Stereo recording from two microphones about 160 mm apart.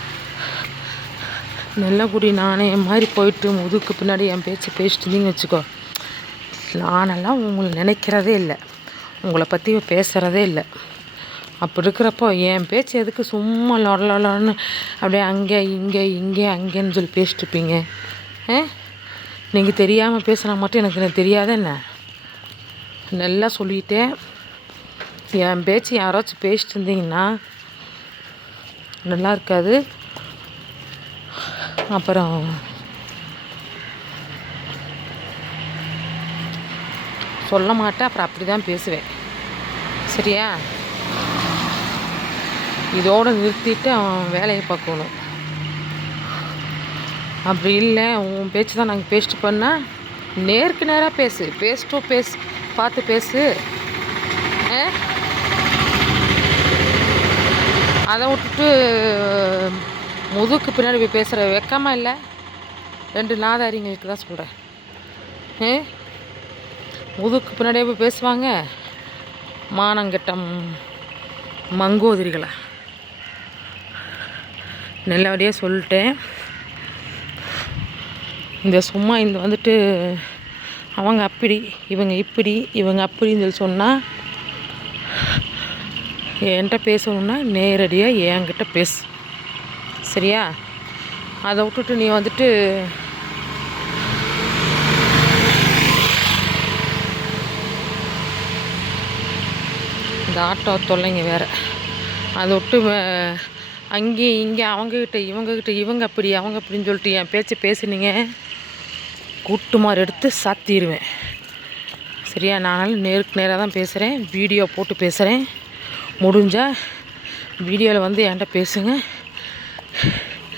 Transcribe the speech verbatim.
நல்ல குடி. நானே என் மாதிரி போயிட்டு முதுக்கு பின்னாடி என் பேச்சு பேசிட்டு இருந்தீங்கன்னு வச்சுக்கோ, நானெல்லாம் உங்களை நினைக்கிறதே இல்லை, உங்களை பற்றி பேசுகிறதே இல்லை. அப்படி இருக்கிறப்போ என் பேச்சு எதுக்கு சும்மா லொடலொடன்னு அப்படியே அங்கே இங்கே இங்கே அங்கேன்னு சொல்லி பேசிட்டு இருப்பீங்க? ஆ நீங்கள் தெரியாமல் பேசுனா மட்டும் எனக்கு எனக்கு தெரியாத என்ன? நல்லா சொல்லிட்டேன். என் பேச்சு யாராச்சும் பேசிட்டு இருந்தீங்கன்னா நல்லா இருக்காது. அப்புறம் சொல்ல மாட்டேன், அப்புறம் அப்படி தான் பேசுவேன். சரியா? இதோடு நிறுத்திட்டு அவன் வேலையை பார்க்கணும். அப்படி இல்லை உன் பேச்சு தான் நாங்கள் பேசிட்டு பண்ணால் நேருக்கு நேராக பேசு, பேசிட்டோ பேசு, பார்த்து பேசு. அதை விட்டுட்டு முதுக்கு பின்னாடி போய் பேசுகிற வெக்கமாக இல்லை? ரெண்டு நாதாரிங்களுக்கு தான் சொல்கிறேன். ஏ முதுக்கு பின்னாடியே போய் பேசுவாங்க மானங்கெட்ட மங்கோதிரிகளா. நல்லபடியாக சொல்லிட்டேன். இந்த சும்மா இந்த வந்துட்டு அவங்க அப்படி இவங்க இப்படி இவங்க அப்படின்னு சொல்லி சொன்னால் என்கிட்ட பேசணுன்னா நேரடியாக என்கிட்ட பேசு. சரியா? அதை விட்டுட்டு நீ வந்துட்டு இந்த ஆட்டோ தொல்லைங்க வேறு. அதை விட்டு அங்கேயும் இங்கே அவங்கக்கிட்ட இவங்கக்கிட்ட இவங்க அப்படி அவங்க அப்படின்னு சொல்லிட்டு என் பேச்சை பேசுனீங்க, கூட்டுமாறு எடுத்து சாத்திடுவேன். சரியா? நானும் நேருக்கு நேராக தான் பேசுகிறேன், வீடியோ போட்டு பேசுகிறேன். முடிஞ்சால் வீடியோவில் வந்து என்கிட்ட பேசுங்க.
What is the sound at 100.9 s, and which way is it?
Speech, 30° left (ahead or behind).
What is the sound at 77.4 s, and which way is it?
Vehicle, 15° left (ahead or behind).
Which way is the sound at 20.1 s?
35° left (ahead or behind).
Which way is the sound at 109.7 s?
15° left (ahead or behind).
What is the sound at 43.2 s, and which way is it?
Speech, 25° left (ahead or behind).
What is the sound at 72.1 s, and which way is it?
Speech, 10° left (ahead or behind).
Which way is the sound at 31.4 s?
35° left (ahead or behind).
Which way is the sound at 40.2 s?
25° left (ahead or behind).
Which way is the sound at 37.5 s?
5° left (ahead or behind).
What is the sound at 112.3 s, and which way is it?
Speech, 15° left (ahead or behind).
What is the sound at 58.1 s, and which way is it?
Speech, 20° left (ahead or behind).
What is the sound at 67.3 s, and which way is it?
Speech, 25° left (ahead or behind).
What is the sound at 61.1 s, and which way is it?
Speech, 25° left (ahead or behind).